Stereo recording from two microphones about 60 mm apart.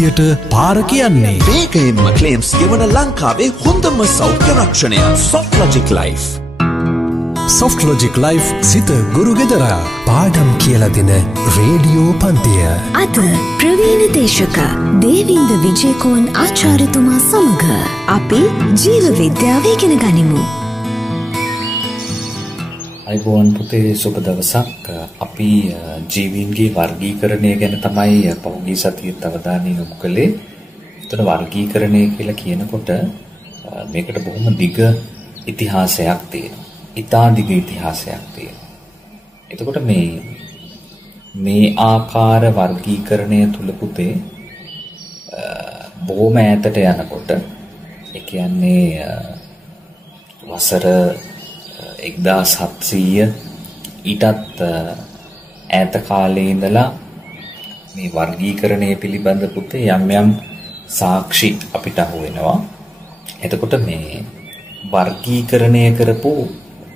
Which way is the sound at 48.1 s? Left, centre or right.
Centre.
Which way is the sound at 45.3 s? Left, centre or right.
Centre.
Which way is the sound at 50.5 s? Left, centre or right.
Centre.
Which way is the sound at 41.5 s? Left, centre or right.
Centre.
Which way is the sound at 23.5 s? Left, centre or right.
Centre.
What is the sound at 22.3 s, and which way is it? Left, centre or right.
Music, centre.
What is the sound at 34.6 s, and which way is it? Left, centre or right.
A man's voice, centre.